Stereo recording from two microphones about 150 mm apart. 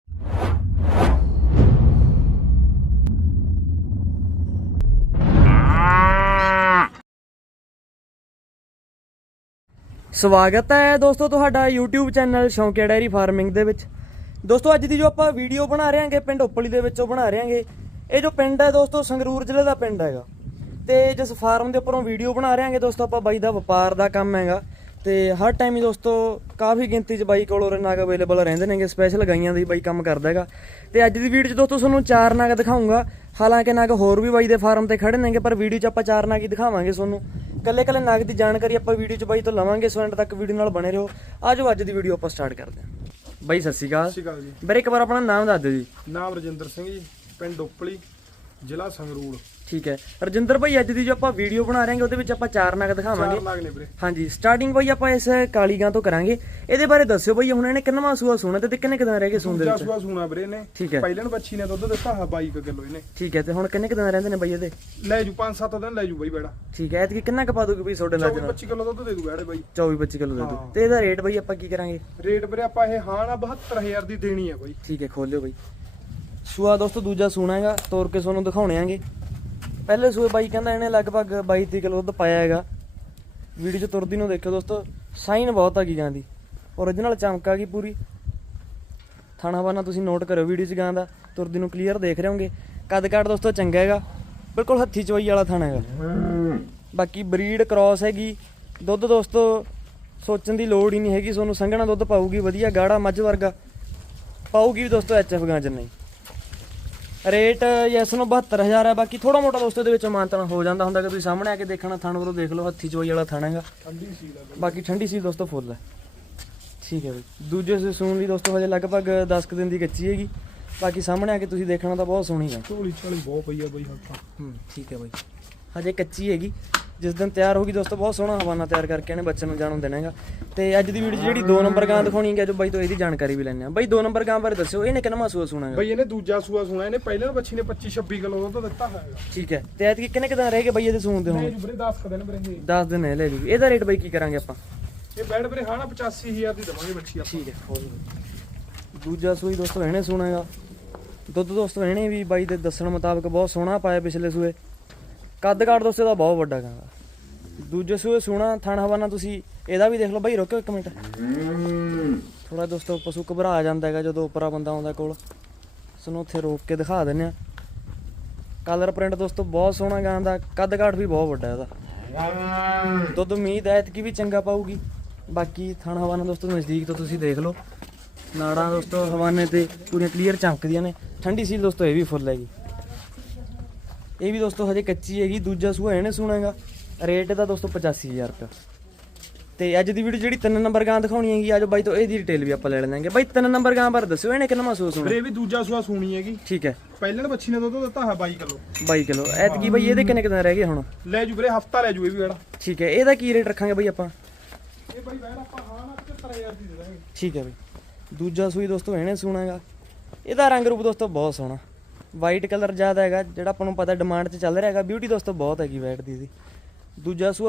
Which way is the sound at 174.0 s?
10° right (ahead or behind).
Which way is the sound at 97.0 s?
10° right (ahead or behind).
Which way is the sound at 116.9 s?
10° right (ahead or behind).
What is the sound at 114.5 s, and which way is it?
Speech, 10° right (ahead or behind).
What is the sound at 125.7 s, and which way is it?
Speech, centre (ahead or behind).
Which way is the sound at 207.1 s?
5° right (ahead or behind).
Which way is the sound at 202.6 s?
10° right (ahead or behind).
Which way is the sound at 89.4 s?
10° right (ahead or behind).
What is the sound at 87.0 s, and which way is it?
A man's voice, 10° right (ahead or behind).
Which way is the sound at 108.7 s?
Centre (ahead or behind).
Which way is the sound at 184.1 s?
5° right (ahead or behind).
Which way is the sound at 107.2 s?
5° right (ahead or behind).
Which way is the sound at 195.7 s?
5° right (ahead or behind).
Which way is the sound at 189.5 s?
5° right (ahead or behind).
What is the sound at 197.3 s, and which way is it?
Speech, 20° right (ahead or behind).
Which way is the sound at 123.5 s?
50° left (ahead or behind).